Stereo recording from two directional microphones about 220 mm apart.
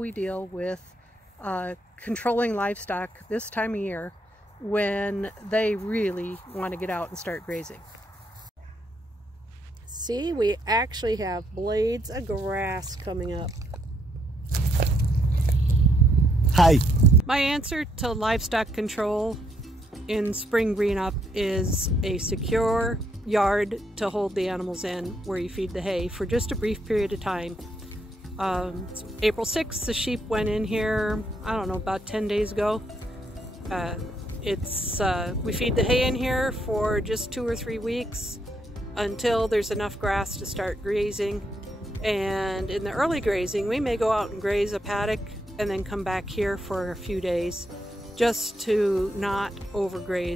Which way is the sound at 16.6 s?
Centre (ahead or behind).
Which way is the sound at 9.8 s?
20° right (ahead or behind).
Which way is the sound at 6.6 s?
5° left (ahead or behind).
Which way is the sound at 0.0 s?
5° left (ahead or behind).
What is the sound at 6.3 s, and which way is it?
Speech, 25° left (ahead or behind).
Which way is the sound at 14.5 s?
45° right (ahead or behind).